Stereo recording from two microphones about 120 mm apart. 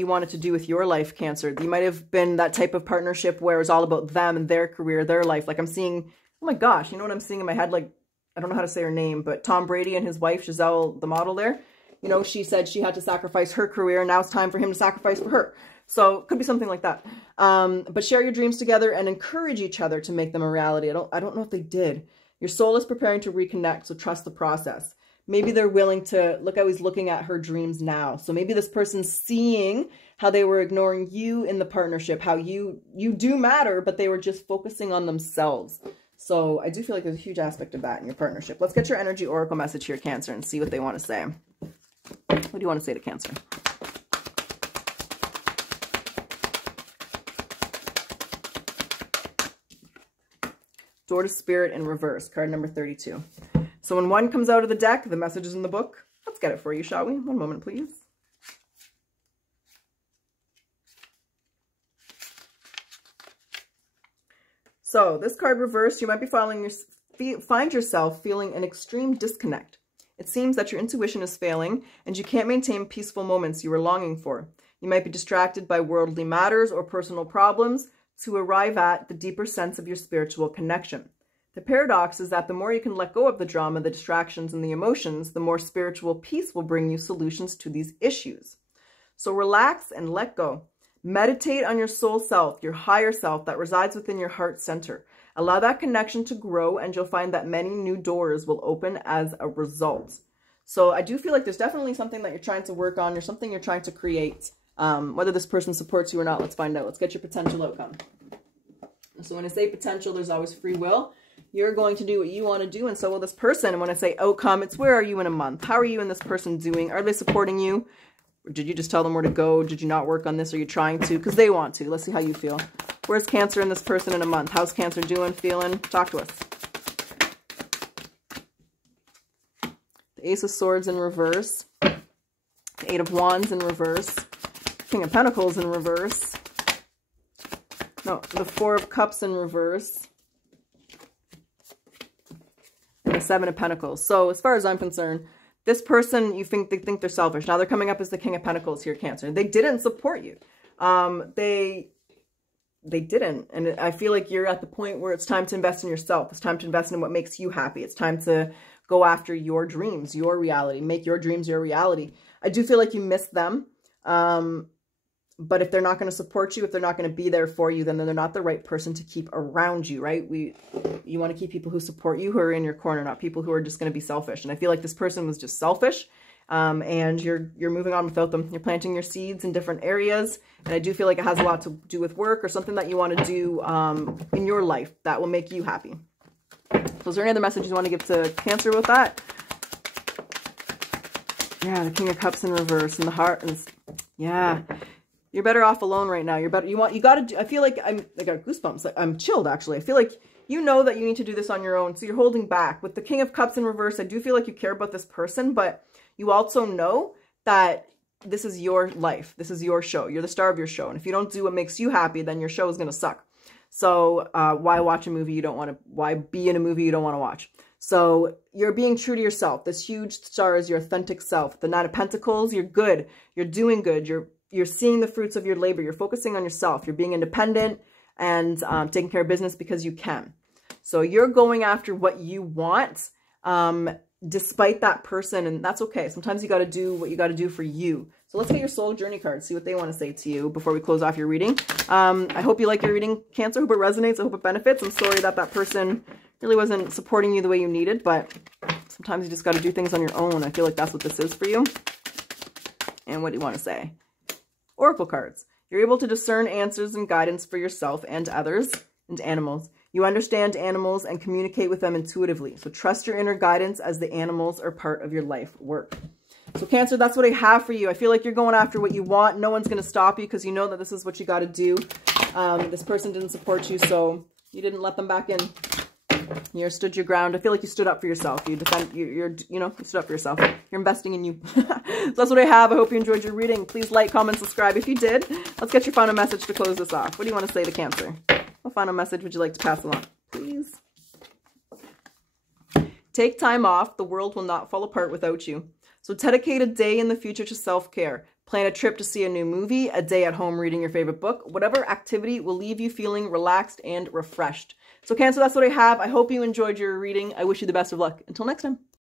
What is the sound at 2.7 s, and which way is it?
Speech, 20° right (ahead or behind).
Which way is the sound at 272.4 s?
40° right (ahead or behind).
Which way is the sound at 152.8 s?
15° left (ahead or behind).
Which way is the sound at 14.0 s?
10° left (ahead or behind).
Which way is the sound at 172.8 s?
10° left (ahead or behind).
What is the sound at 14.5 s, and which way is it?
A woman's voice, 80° left.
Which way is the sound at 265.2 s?
20° right (ahead or behind).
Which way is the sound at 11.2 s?
5° left (ahead or behind).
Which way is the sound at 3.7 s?
10° left (ahead or behind).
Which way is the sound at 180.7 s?
10° right (ahead or behind).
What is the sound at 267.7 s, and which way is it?
Speech, centre (ahead or behind).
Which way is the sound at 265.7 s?
35° right (ahead or behind).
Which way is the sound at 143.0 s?
15° left (ahead or behind).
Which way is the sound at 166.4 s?
30° left (ahead or behind).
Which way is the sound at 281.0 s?
50° left (ahead or behind).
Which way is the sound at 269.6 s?
10° left (ahead or behind).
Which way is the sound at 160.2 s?
40° left (ahead or behind).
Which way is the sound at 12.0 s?
35° right (ahead or behind).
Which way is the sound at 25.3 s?
70° left (ahead or behind).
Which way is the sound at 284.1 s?
10° left (ahead or behind).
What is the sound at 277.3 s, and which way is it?
Speech, 20° left (ahead or behind).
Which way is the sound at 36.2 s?
55° right (ahead or behind).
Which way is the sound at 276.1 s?
30° right (ahead or behind).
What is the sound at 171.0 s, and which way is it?
Speech, 90° right.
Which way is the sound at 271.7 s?
65° right (ahead or behind).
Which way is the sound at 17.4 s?
40° left (ahead or behind).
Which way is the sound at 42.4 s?
15° left (ahead or behind).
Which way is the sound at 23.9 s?
40° left (ahead or behind).